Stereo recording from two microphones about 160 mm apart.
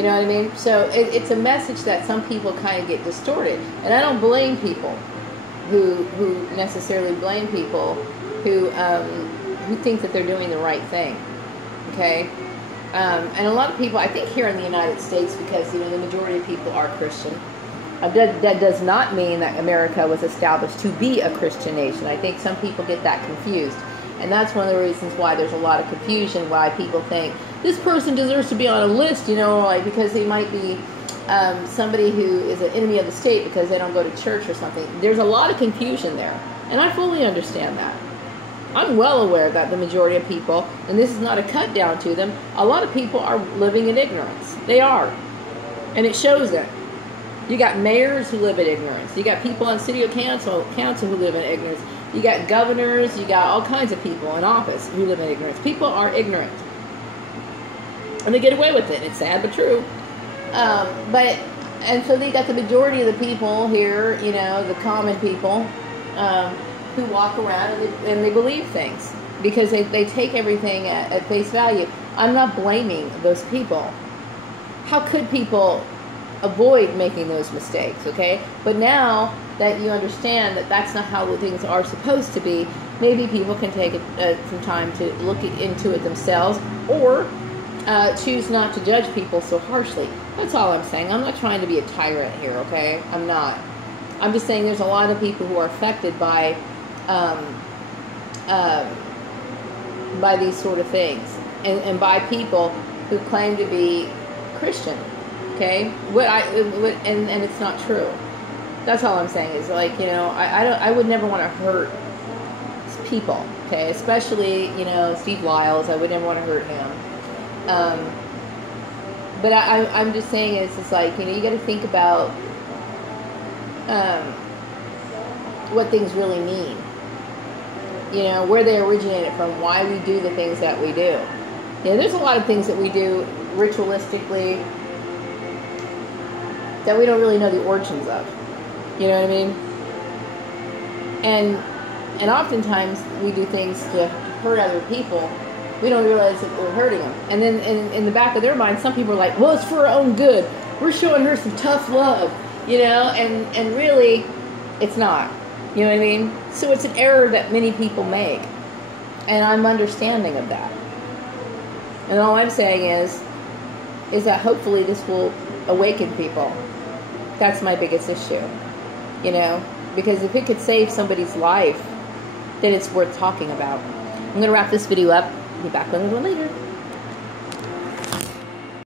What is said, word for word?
You know what I mean? So it, it's a message that some people kind of get distorted. And I don't blame people who who necessarily blame people who um, who think that they're doing the right thing. Okay? Um, and a lot of people, I think here in the United States, because you know the majority of people are Christian, uh, that, that does not mean that America was established to be a Christian nation. I think some people get that confused. And that's one of the reasons why there's a lot of confusion, why people think this person deserves to be on a list, you know, like because they might be um, somebody who is an enemy of the state because they don't go to church or something. There's a lot of confusion there. And I fully understand that. I'm well aware that the majority of people, and this is not a cut down to them, a lot of people are living in ignorance. They are. And it shows it. You got mayors who live in ignorance. You got people on city council, council who live in ignorance. You got governors, you got all kinds of people in office who live in ignorance. People are ignorant. And they get away with it. It's sad but true. Um, but, and so they got the majority of the people here, you know, the common people, um, who walk around and they, and they believe things. Because they, they take everything at, at face value. I'm not blaming those people. How could people avoid making those mistakes, okay? But now that you understand that that's not how things are supposed to be, maybe people can take uh, some time to look into it themselves, or uh, choose not to judge people so harshly. That's all I'm saying. I'm not trying to be a tyrant here, okay? I'm not. I'm just saying there's a lot of people who are affected by um, uh, by these sort of things, and, and by people who claim to be Christian. Okay, what I what, and and it's not true. That's all I'm saying is like you know I I don't I would never want to hurt people. Okay, especially you know Steve Lyles. I would never want to hurt him. Um, but I I'm just saying it's just like you know you got to think about um what things really mean. You know where they originated from, why we do the things that we do. Yeah, there's a lot of things that we do ritualistically that we don't really know the origins of. You know what I mean? And and oftentimes we do things to hurt other people. We don't realize that we're hurting them. And then in, in the back of their mind, some people are like, well, it's for her own good. We're showing her some tough love. You know? And, and really, it's not. You know what I mean? So it's an error that many people make. And I'm understanding of that. And all I'm saying is, is that hopefully this will awaken people. That's my biggest issue, you know, because if it could save somebody's life, then it's worth talking about. I'm going to wrap this video up. I'll be back with another one later.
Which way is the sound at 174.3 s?
25° right (ahead or behind).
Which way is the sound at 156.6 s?
30° right (ahead or behind).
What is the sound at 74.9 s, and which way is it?
A woman's voice, 30° right (ahead or behind).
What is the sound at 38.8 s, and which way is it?
Speech, 45° right (ahead or behind).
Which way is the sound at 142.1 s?
30° right (ahead or behind).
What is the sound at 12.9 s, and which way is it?
A woman's voice, 30° right (ahead or behind).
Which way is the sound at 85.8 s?
25° right (ahead or behind).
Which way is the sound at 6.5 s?
30° right (ahead or behind).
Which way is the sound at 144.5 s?
30° right (ahead or behind).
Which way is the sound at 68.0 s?
35° right (ahead or behind).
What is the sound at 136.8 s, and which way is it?
Speech, 25° right (ahead or behind).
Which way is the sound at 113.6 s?
30° right (ahead or behind).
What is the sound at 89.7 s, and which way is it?
A woman's voice, 30° right (ahead or behind).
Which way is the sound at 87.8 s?
30° right (ahead or behind).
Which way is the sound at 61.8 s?
25° right (ahead or behind).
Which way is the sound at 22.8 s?
25° right (ahead or behind).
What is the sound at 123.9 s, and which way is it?
Speech, 30° right (ahead or behind).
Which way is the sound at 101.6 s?
35° right (ahead or behind).